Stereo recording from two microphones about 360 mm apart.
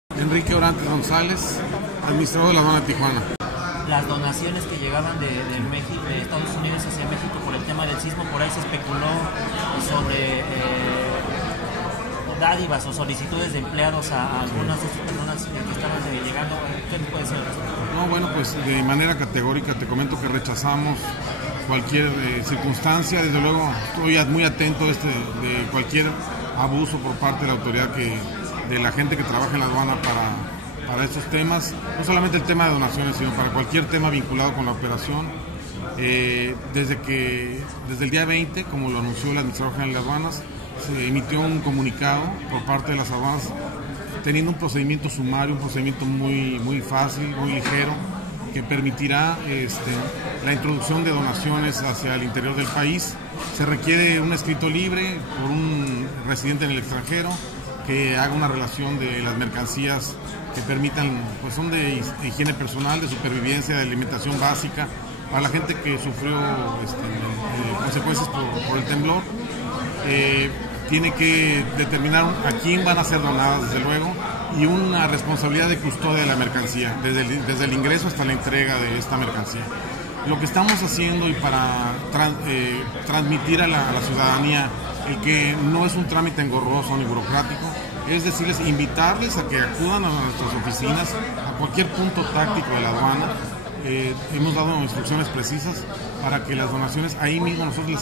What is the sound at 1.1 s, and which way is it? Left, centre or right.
A man's voice, right.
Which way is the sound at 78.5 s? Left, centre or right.
Right.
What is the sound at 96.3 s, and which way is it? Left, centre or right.
Speech, right.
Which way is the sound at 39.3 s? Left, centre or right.
Right.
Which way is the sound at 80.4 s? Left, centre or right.
Right.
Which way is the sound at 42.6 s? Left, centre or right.
Right.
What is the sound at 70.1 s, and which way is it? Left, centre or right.
Speech, right.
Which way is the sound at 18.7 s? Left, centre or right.
Right.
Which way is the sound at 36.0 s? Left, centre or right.
Right.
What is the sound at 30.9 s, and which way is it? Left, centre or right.
Speech, right.